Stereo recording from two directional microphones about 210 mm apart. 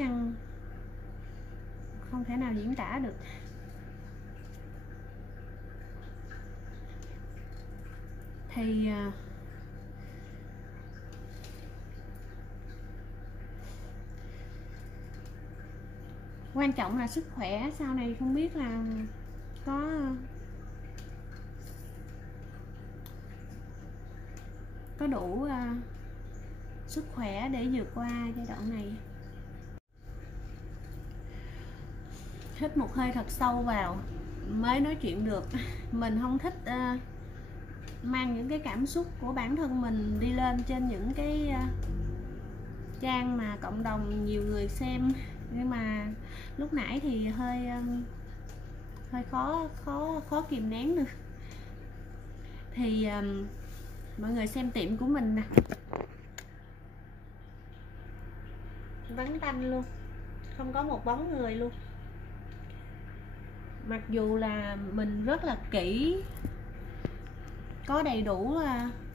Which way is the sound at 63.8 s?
15° left (ahead or behind).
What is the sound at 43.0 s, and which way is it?
A woman's voice, centre (ahead or behind).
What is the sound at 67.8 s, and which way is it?
A woman's voice, centre (ahead or behind).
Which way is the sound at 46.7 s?
Centre (ahead or behind).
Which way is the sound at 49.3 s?
5° right (ahead or behind).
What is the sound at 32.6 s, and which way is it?
A woman's voice, centre (ahead or behind).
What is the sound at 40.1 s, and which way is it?
A woman's voice, centre (ahead or behind).